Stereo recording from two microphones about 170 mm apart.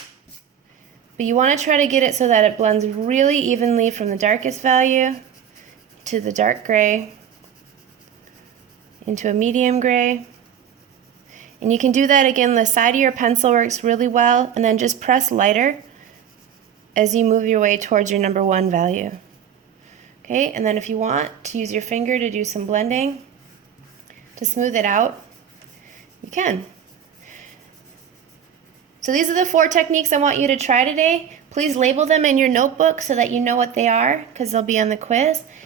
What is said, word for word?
But you want to try to get it so that it blends really evenly from the darkest value to the dark gray into a medium gray. And you can do that again, the side of your pencil works really well, and then just press lighter as you move your way towards your number one value. Okay, and then if you want to use your finger to do some blending to smooth it out, you can. So these are the four techniques I want you to try today. Please label them in your notebook so that you know what they are, because they'll be on the quiz.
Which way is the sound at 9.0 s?
45° right (ahead or behind).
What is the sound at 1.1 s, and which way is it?
A woman's voice, 45° right (ahead or behind).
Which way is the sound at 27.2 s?
50° right (ahead or behind).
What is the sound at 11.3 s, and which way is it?
A woman's voice, 45° right (ahead or behind).